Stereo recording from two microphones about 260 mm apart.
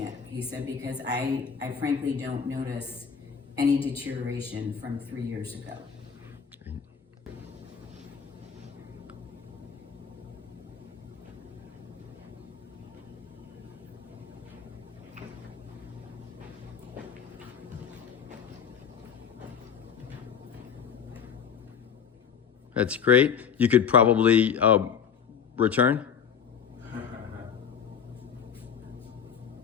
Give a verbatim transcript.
He said, because I, I frankly don't notice any deterioration from three years ago. That's great. You could probably uh, return.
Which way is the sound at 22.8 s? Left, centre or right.
Centre.